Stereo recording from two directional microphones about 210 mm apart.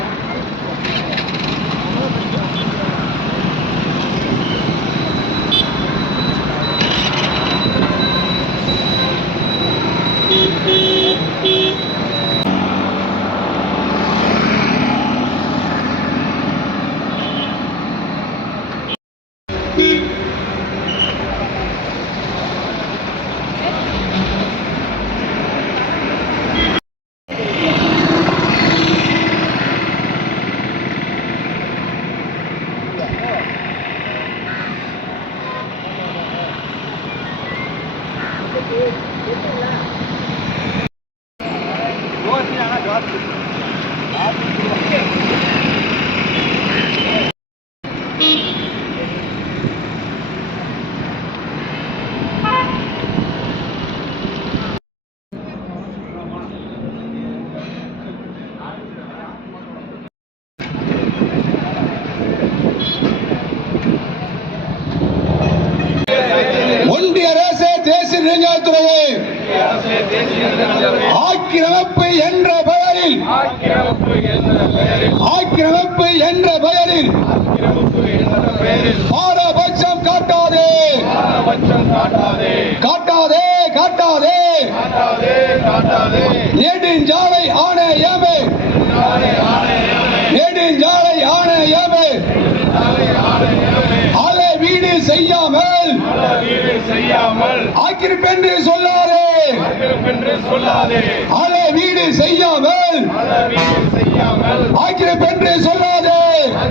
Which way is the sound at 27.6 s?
30° right (ahead or behind).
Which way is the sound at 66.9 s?
30° right (ahead or behind).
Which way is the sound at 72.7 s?
25° right (ahead or behind).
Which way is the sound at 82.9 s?
30° right (ahead or behind).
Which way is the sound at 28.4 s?
25° left (ahead or behind).